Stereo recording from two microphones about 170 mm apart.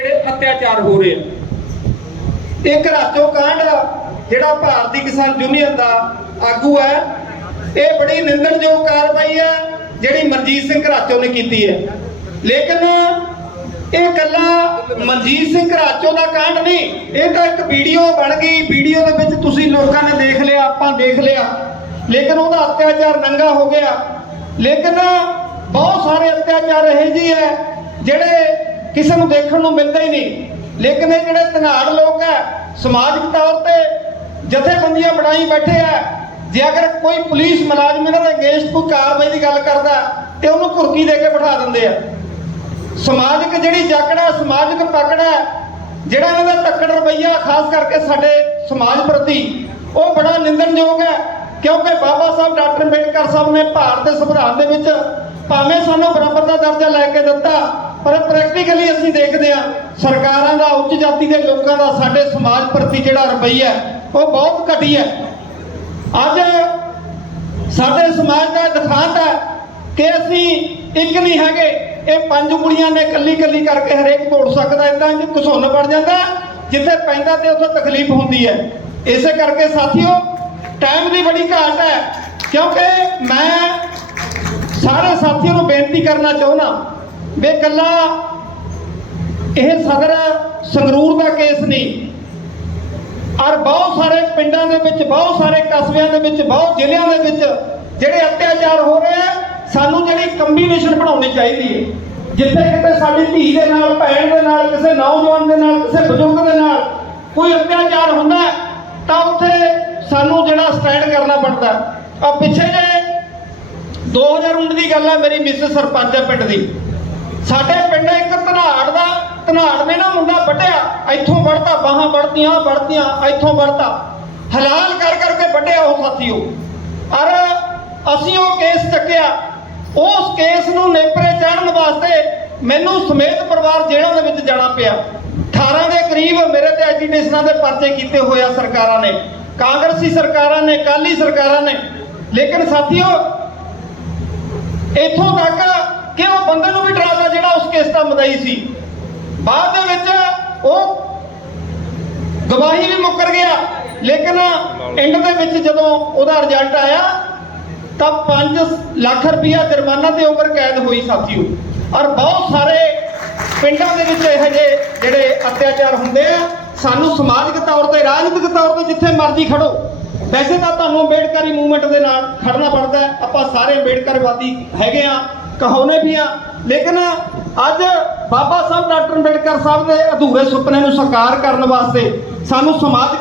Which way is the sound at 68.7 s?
60° right (ahead or behind).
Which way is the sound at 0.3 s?
65° right (ahead or behind).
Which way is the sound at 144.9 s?
60° right (ahead or behind).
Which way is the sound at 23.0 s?
60° right (ahead or behind).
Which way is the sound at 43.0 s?
65° right (ahead or behind).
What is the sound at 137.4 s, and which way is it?
A man's voice, 65° right (ahead or behind).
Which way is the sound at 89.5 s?
60° right (ahead or behind).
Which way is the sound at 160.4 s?
60° right (ahead or behind).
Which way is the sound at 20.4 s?
65° right (ahead or behind).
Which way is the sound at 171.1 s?
35° left (ahead or behind).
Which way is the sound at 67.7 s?
55° right (ahead or behind).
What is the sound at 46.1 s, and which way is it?
A man's voice, 60° right (ahead or behind).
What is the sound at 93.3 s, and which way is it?
A man's voice, 55° right (ahead or behind).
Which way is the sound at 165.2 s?
65° right (ahead or behind).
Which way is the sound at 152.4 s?
60° right (ahead or behind).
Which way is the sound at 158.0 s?
60° right (ahead or behind).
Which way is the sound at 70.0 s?
55° right (ahead or behind).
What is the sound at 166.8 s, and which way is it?
A woman's voice, 30° right (ahead or behind).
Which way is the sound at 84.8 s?
65° right (ahead or behind).